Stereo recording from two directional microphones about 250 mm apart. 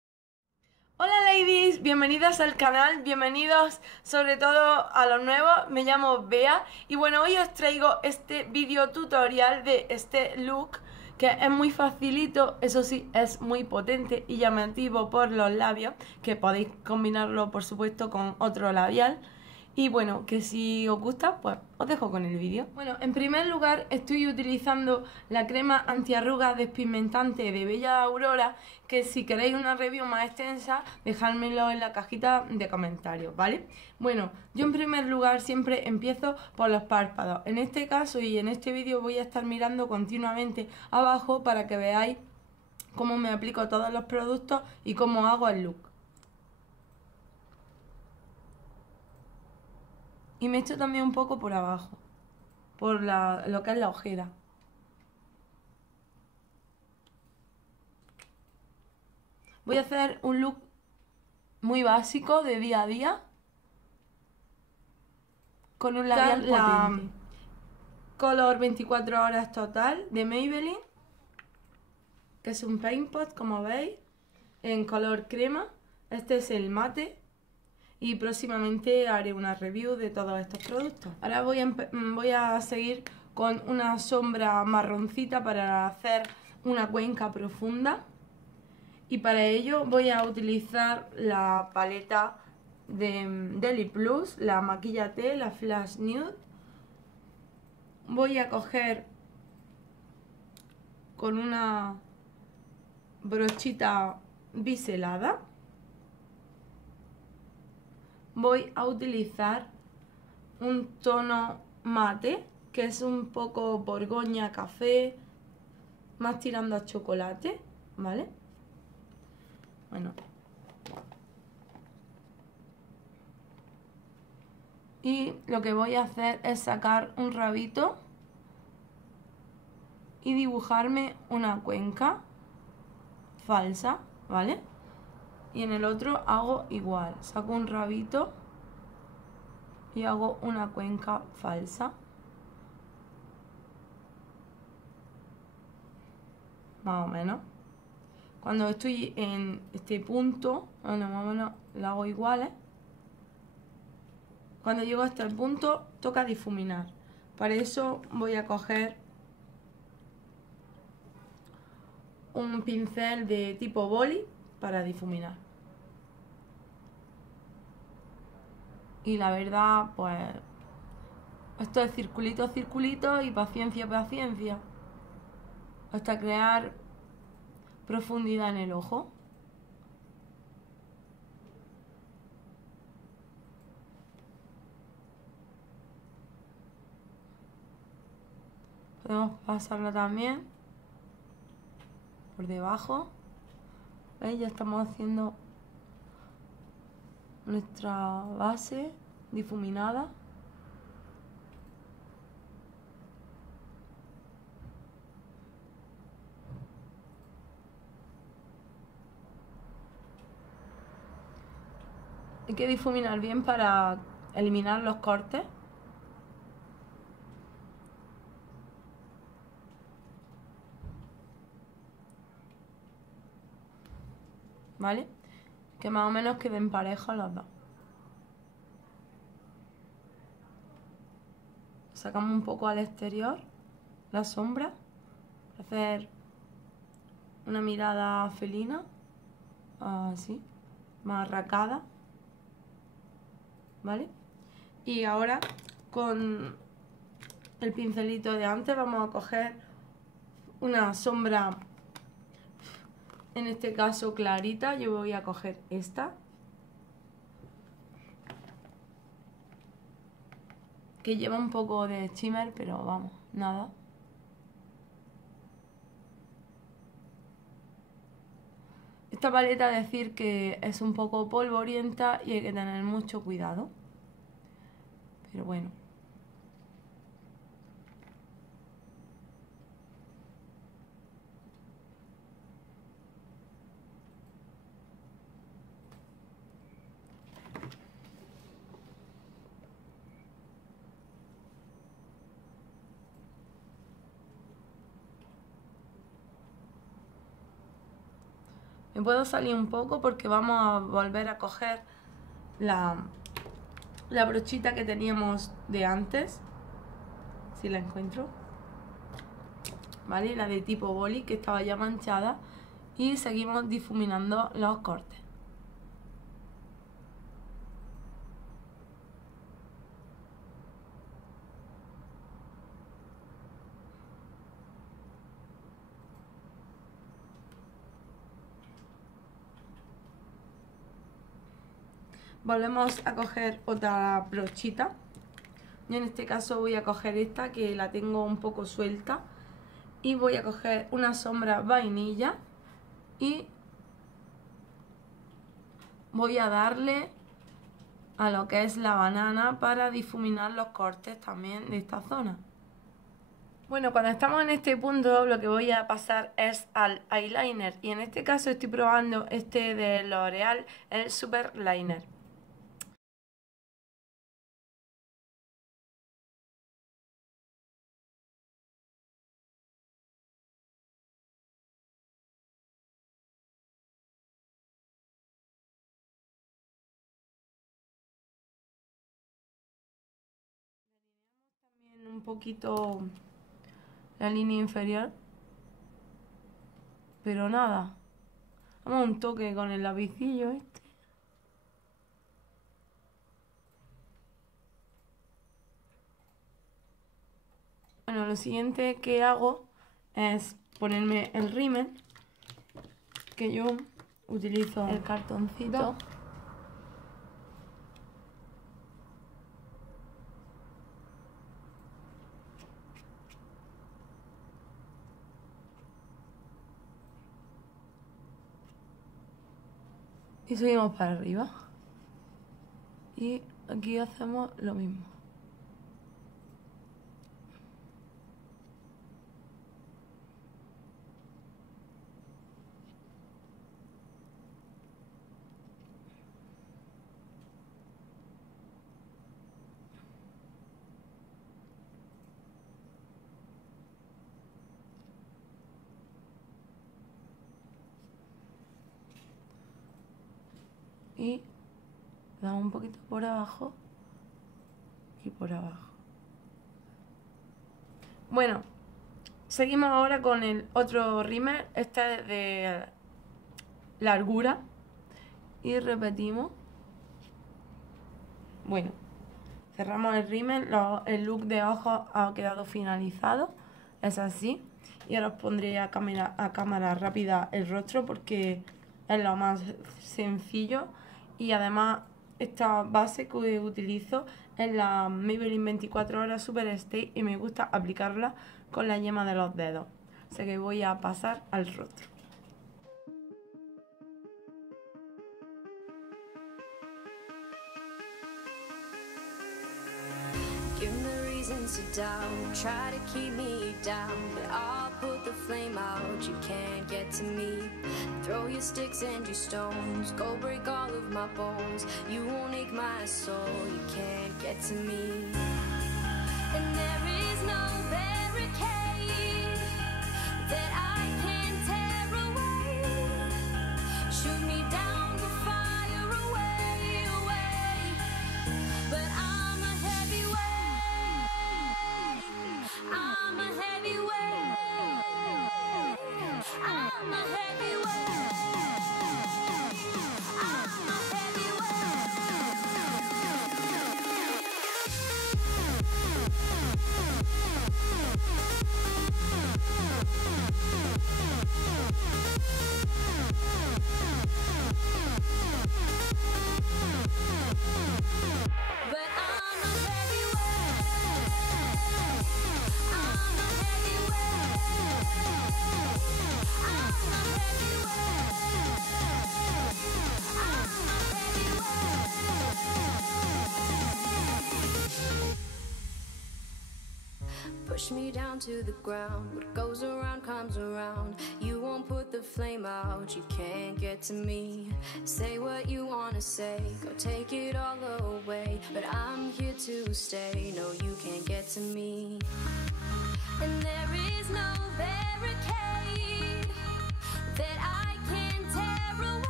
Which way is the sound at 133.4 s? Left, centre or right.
Centre.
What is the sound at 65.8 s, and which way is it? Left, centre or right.
Speech, centre.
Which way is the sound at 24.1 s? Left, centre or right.
Centre.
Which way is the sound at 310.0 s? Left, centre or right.
Centre.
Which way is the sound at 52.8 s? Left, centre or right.
Centre.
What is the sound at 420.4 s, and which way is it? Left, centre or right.
Speech, centre.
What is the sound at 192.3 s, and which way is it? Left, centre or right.
A woman's voice, centre.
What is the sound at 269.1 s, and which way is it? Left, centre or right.
Speech, centre.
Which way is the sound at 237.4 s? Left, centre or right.
Centre.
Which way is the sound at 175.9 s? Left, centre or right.
Centre.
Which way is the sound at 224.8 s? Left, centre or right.
Centre.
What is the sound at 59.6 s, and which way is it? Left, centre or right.
Speech, centre.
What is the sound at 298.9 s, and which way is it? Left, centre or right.
Speech, centre.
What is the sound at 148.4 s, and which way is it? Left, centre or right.
Speech, centre.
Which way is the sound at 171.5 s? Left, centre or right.
Centre.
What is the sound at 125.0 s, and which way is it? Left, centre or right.
A woman's voice, centre.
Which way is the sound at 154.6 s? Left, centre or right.
Centre.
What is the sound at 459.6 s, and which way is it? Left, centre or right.
Speech, centre.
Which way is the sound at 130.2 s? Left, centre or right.
Centre.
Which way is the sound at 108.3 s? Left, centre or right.
Centre.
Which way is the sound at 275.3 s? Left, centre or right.
Centre.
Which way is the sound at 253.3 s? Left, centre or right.
Centre.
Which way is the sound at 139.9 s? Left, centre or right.
Centre.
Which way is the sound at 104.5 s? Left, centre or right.
Centre.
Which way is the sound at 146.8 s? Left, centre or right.
Centre.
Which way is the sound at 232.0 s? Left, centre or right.
Centre.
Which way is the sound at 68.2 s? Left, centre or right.
Centre.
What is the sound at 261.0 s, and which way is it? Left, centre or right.
Speech, centre.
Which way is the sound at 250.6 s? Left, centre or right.
Centre.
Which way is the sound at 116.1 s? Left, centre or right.
Centre.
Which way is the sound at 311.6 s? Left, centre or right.
Centre.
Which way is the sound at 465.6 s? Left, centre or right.
Centre.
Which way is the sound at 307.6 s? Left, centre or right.
Centre.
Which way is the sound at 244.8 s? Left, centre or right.
Centre.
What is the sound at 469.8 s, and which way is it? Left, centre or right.
Speech, centre.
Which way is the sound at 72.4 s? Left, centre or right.
Centre.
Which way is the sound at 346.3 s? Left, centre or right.
Centre.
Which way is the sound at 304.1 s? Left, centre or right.
Centre.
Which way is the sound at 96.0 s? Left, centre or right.
Centre.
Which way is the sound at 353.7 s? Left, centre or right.
Centre.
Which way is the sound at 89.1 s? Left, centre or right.
Centre.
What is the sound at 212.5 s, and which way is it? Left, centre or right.
A woman's voice, centre.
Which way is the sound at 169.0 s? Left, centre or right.
Centre.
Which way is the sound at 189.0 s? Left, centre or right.
Centre.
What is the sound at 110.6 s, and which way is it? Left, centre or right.
Speech, centre.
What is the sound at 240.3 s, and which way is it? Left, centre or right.
Speech, centre.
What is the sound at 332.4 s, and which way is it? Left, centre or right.
Speech, centre.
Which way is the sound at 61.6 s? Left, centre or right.
Centre.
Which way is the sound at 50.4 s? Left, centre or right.
Centre.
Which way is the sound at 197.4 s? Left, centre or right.
Centre.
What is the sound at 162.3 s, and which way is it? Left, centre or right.
Speech, centre.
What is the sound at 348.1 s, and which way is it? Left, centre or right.
A woman's voice, centre.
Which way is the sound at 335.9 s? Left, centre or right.
Centre.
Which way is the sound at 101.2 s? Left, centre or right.
Centre.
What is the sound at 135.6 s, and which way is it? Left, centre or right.
A woman's voice, centre.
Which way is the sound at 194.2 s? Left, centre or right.
Centre.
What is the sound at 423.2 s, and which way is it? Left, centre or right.
Speech, centre.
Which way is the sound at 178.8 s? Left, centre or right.
Right.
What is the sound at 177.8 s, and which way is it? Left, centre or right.
Speech, centre.